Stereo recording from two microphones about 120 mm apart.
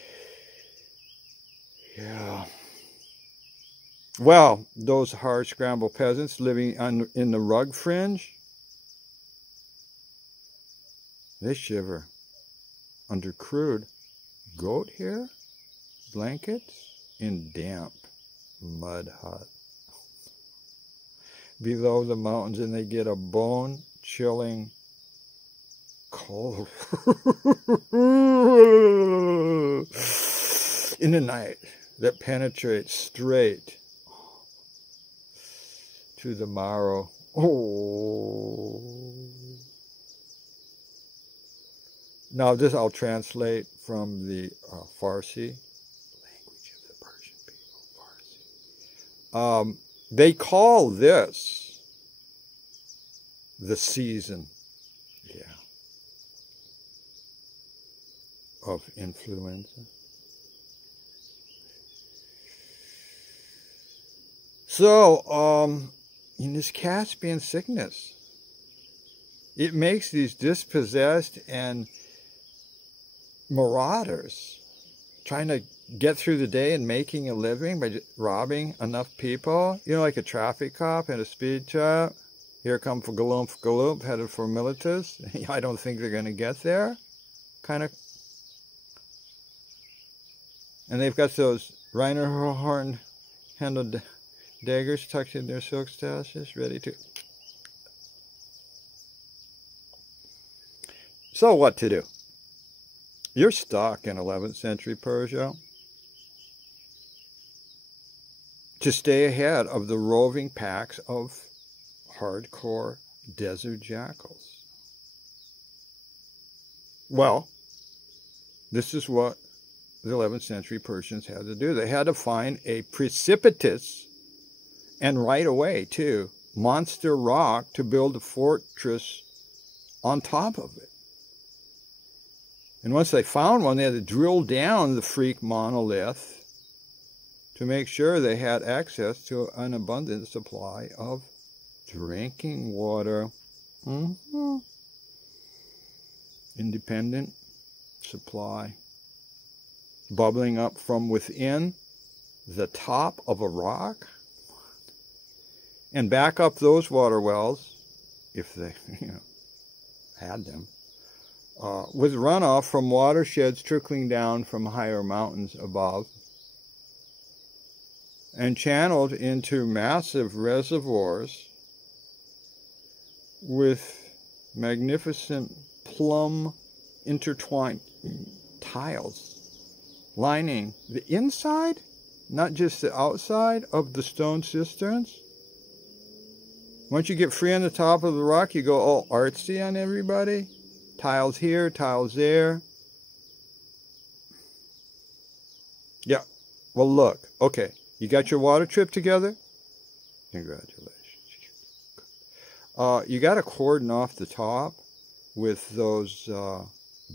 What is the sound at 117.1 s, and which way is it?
Speech, 15° right (ahead or behind).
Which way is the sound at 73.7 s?
20° right (ahead or behind).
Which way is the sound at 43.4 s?
5° right (ahead or behind).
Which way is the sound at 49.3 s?
25° right (ahead or behind).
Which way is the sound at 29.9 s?
25° right (ahead or behind).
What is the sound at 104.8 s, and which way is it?
Speech, 10° right (ahead or behind).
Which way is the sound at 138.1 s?
20° right (ahead or behind).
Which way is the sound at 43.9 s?
10° right (ahead or behind).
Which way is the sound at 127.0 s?
5° right (ahead or behind).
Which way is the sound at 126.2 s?
15° right (ahead or behind).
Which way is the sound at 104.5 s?
20° right (ahead or behind).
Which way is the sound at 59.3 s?
Centre (ahead or behind).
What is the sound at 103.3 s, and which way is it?
Speech, 20° right (ahead or behind).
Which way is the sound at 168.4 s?
25° right (ahead or behind).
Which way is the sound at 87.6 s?
15° right (ahead or behind).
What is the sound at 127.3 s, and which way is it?
Speech, 20° right (ahead or behind).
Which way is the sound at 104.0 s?
5° right (ahead or behind).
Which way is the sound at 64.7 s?
25° right (ahead or behind).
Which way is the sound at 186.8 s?
20° right (ahead or behind).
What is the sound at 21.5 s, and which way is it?
Speech, 20° right (ahead or behind).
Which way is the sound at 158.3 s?
Centre (ahead or behind).